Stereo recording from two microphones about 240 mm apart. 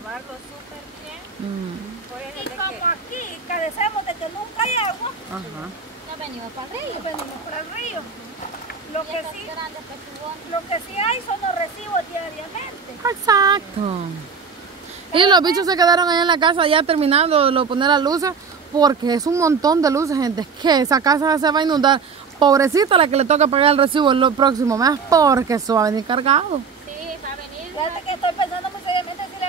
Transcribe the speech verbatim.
Guardo súper bien. Mm. Por y como que... aquí carecemos de que nunca hay agua, ajá, no venimos para el río. No venimos para el río. Uh-huh. Lo, que sí, lo que sí hay son los recibos diariamente. Exacto. Y los bichos se quedaron ahí en la casa ya terminando de poner las luces, porque es un montón de luces, gente. Que esa casa se va a inundar. Pobrecita la que le toca pagar el recibo el próximo mes, porque eso va a venir cargado. Sí, va a venir. Fíjate que estoy pensando muy seriamente si le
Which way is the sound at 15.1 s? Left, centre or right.
Centre.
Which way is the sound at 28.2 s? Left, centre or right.
Left.